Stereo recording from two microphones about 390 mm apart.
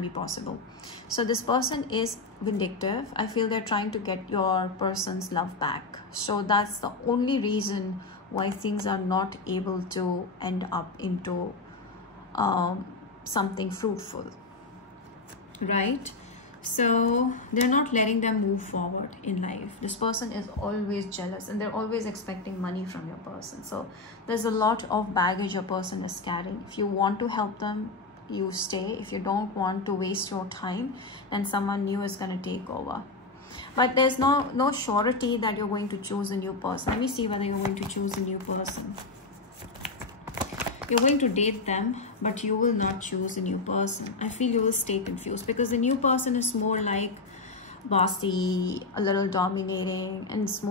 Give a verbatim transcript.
be possible. So this person is vindictive. I feel they're trying to get your person's love back. So that's the only reason why things are not able to end up into um, something fruitful, right? So they're not letting them move forward in life. This person is always jealous and they're always expecting money from your person. So there's a lot of baggage your person is carrying. If you want to help them, you stay. If you don't want to waste your time, then someone new is going to take over. But there's no no surety that you're going to choose a new person. Let me see whether you're going to choose a new person. You're going to date them, but you will not choose a new person. I feel you will stay confused because the new person is more like bossy, a little dominating, and small.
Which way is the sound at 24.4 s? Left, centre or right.
Centre.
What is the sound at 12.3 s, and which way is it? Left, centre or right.
Speech, centre.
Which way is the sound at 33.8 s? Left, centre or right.
Centre.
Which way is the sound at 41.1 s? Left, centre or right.
Centre.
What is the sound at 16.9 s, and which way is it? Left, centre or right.
A woman's voice, centre.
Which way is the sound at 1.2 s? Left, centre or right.
Centre.